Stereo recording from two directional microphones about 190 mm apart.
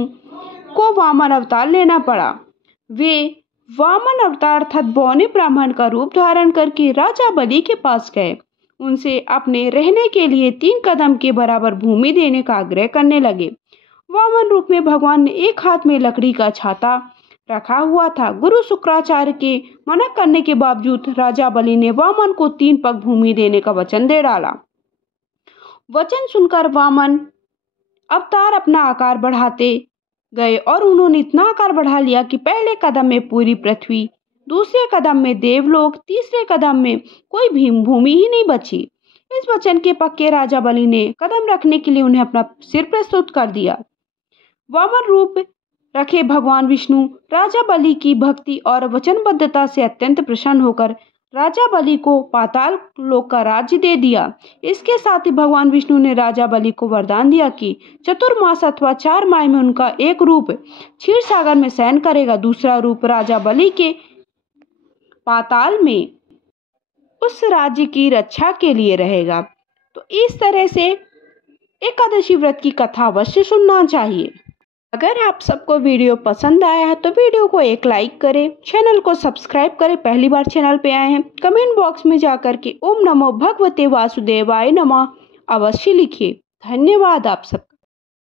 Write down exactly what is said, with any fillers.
को वामन अवतार लेना पड़ा। वे वामन अवतार अर्थात बौने ब्राह्मण का रूप धारण करके राजा बलि के पास गए। उनसे अपने रहने के लिए तीन कदम के बराबर भूमि देने का आग्रह करने लगे। वामन रूप में भगवान ने एक हाथ में लकड़ी का छाता रखा हुआ था। गुरु शुक्राचार्य के मना करने के बावजूद राजा बलि ने वामन को तीन पग भूमि देने का वचन दे डाला। वचन सुनकर वामन अवतार अपना आकार बढ़ाते गए और उन्होंने इतना आकार बढ़ा लिया कि पहले कदम में पूरी पृथ्वी, दूसरे कदम में देवलोक, तीसरे कदम में कोई भी भूमि ही नहीं बची। इस वचन के पक्के राजा बलि ने कदम रखने के लिए उन्हें अपना सिर प्रस्तुत कर दिया। वामन रूप रखे भगवान विष्णु राजा बलि की भक्ति और वचनबद्धता से अत्यंत प्रसन्न होकर राजा बलि को पाताल लोक का राज्य दे दिया। इसके साथ ही भगवान विष्णु ने राजा बलि को वरदान दिया कि चतुर्मास अथवा चार माह में उनका एक रूप क्षीर सागर में शयन करेगा, दूसरा रूप राजा बलि के पाताल में उस राज्य की रक्षा के लिए रहेगा। तो इस तरह से एकादशी व्रत की कथा अवश्य सुनना चाहिए। अगर आप सबको वीडियो पसंद आया है तो वीडियो को एक लाइक करें, चैनल को सब्सक्राइब करें। पहली बार चैनल पे आए हैं कमेंट बॉक्स में जाकर के ओम नमो भगवते वासुदेवाय नमः अवश्य लिखिए। धन्यवाद आप सबका।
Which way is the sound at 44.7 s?
30° left (ahead or behind).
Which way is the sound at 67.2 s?
35° left (ahead or behind).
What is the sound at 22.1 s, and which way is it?
A woman's voice, 25° left (ahead or behind).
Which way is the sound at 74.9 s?
40° left (ahead or behind).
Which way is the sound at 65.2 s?
25° left (ahead or behind).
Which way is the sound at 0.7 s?
25° left (ahead or behind).